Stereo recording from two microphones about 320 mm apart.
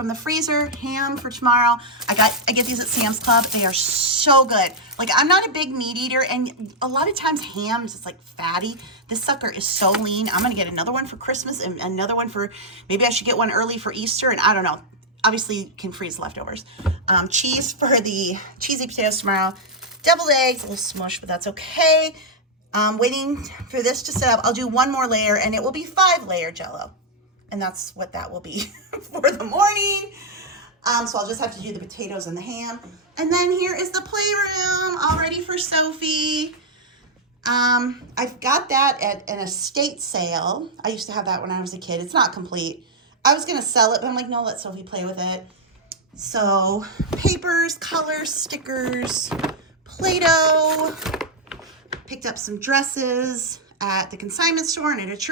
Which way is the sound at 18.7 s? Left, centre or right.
Right.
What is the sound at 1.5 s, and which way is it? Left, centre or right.
Speech, right.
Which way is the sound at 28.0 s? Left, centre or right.
Centre.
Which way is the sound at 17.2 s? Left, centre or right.
Right.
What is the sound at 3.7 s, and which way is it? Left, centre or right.
A woman's voice, centre.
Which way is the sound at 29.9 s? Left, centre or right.
Centre.